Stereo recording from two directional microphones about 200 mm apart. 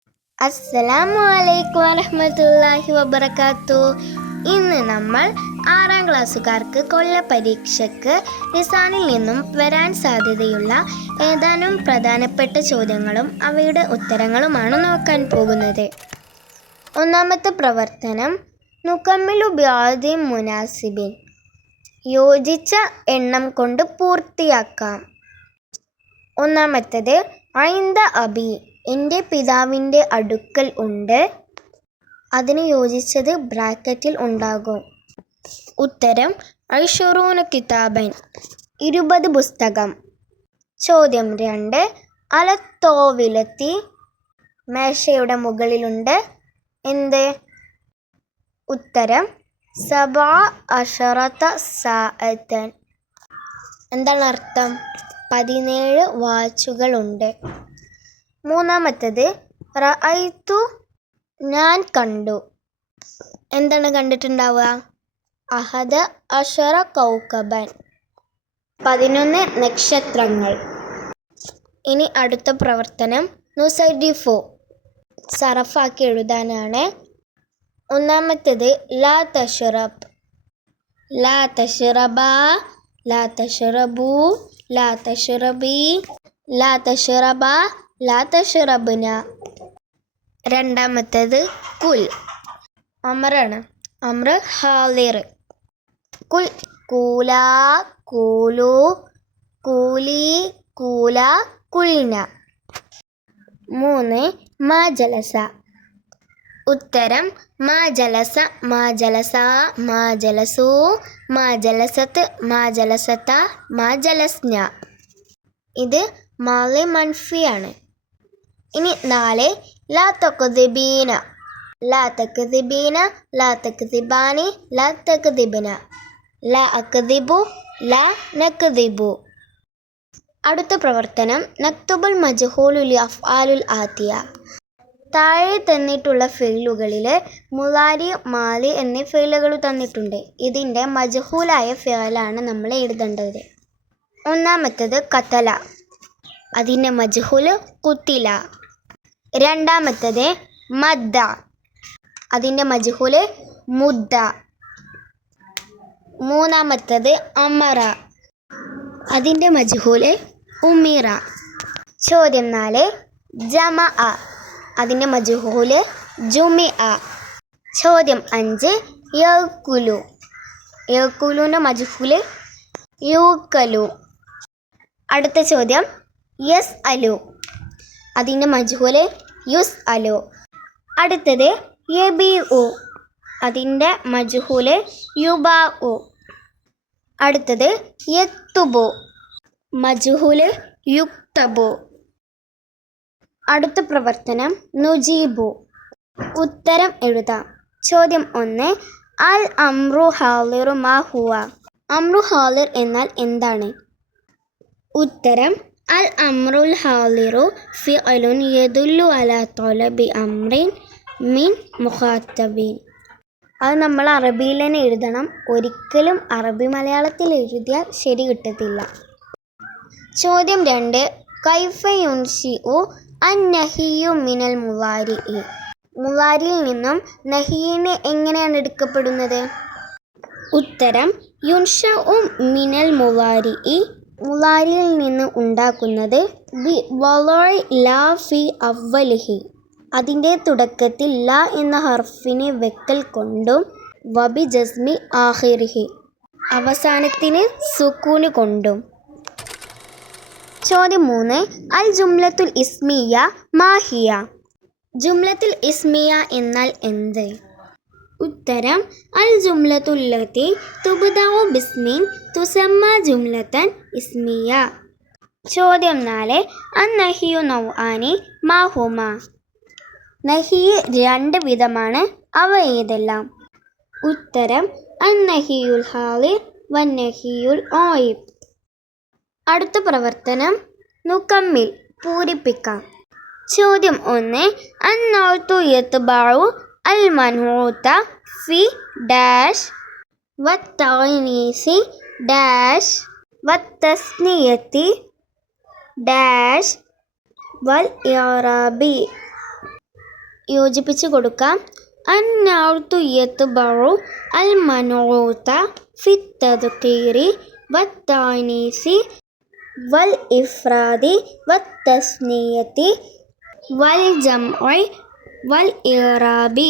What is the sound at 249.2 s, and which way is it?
Typing, centre (ahead or behind).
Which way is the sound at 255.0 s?
40° right (ahead or behind).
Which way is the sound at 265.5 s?
5° right (ahead or behind).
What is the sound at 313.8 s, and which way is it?
Speech, 35° right (ahead or behind).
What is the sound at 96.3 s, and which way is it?
A child's voice, 20° right (ahead or behind).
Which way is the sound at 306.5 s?
10° right (ahead or behind).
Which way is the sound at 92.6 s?
35° right (ahead or behind).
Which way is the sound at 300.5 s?
20° right (ahead or behind).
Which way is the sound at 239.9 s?
20° right (ahead or behind).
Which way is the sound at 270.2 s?
10° right (ahead or behind).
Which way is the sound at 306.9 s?
35° right (ahead or behind).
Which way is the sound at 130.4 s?
20° right (ahead or behind).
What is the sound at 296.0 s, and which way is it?
A child's voice, 10° right (ahead or behind).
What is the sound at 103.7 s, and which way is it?
Speech, 15° right (ahead or behind).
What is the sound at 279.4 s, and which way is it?
A child's voice, 25° right (ahead or behind).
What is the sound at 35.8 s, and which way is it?
Speech, 50° right (ahead or behind).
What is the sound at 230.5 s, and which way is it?
Speech, 35° right (ahead or behind).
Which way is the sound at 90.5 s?
55° right (ahead or behind).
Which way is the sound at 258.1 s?
25° right (ahead or behind).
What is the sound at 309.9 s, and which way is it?
Speech, 15° right (ahead or behind).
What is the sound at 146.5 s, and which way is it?
A woman's voice, 45° right (ahead or behind).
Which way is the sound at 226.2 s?
15° right (ahead or behind).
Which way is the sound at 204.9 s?
40° right (ahead or behind).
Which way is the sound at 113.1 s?
45° right (ahead or behind).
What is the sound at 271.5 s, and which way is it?
A woman's voice, 5° right (ahead or behind).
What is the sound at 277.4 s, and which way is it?
A child's voice, 20° right (ahead or behind).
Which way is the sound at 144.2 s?
5° right (ahead or behind).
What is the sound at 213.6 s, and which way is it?
Speech, 15° right (ahead or behind).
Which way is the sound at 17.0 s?
20° right (ahead or behind).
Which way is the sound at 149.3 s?
10° right (ahead or behind).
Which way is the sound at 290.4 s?
20° right (ahead or behind).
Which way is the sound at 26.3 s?
5° right (ahead or behind).